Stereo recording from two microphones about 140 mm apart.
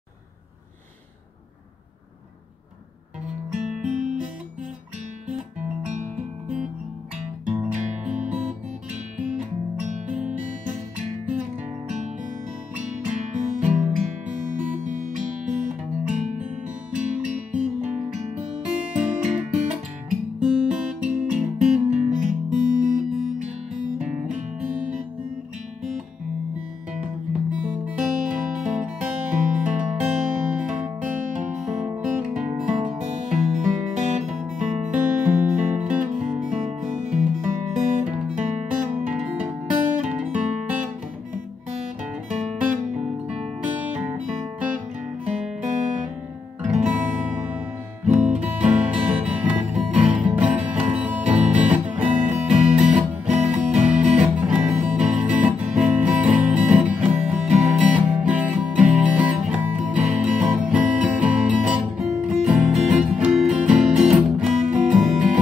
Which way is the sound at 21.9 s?
65° right (ahead or behind).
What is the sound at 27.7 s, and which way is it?
Music, 10° right (ahead or behind).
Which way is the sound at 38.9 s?
10° right (ahead or behind).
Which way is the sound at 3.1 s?
10° right (ahead or behind).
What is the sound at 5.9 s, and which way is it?
Music, 55° right (ahead or behind).